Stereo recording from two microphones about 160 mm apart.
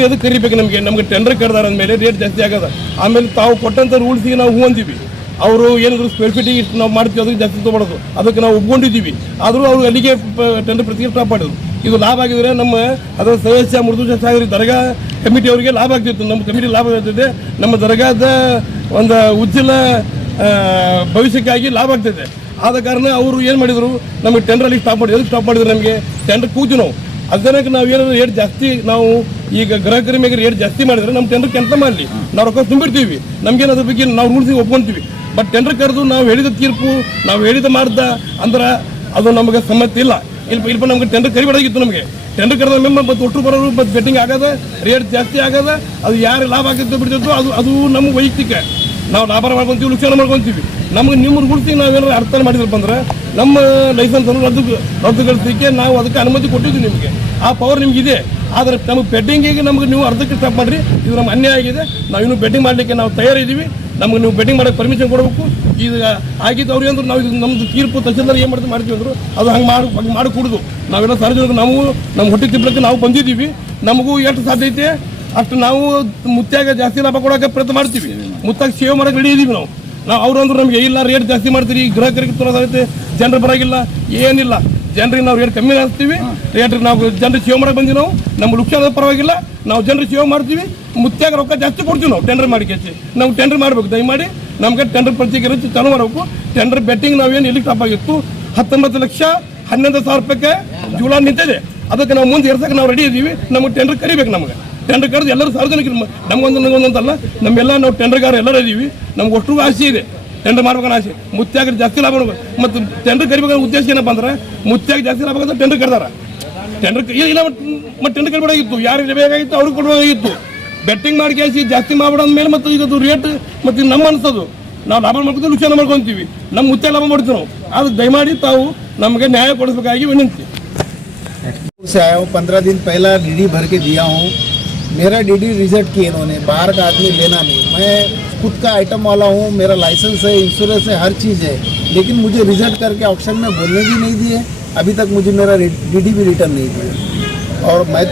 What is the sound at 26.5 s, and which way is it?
A man's voice, 20° right (ahead or behind).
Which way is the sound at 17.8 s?
45° right (ahead or behind).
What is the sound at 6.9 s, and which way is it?
A man's voice, 40° right (ahead or behind).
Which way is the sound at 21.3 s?
40° right (ahead or behind).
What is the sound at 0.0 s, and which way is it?
A man's voice, 45° right (ahead or behind).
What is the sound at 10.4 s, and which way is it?
A man's voice, 45° right (ahead or behind).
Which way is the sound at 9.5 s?
20° right (ahead or behind).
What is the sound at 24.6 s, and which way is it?
A man's voice, 30° right (ahead or behind).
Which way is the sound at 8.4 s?
5° right (ahead or behind).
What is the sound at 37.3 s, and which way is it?
A man's voice, 45° right (ahead or behind).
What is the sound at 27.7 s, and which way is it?
A man's voice, 45° right (ahead or behind).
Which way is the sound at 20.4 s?
40° right (ahead or behind).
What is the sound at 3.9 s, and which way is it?
A man's voice, 45° right (ahead or behind).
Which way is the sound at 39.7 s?
40° right (ahead or behind).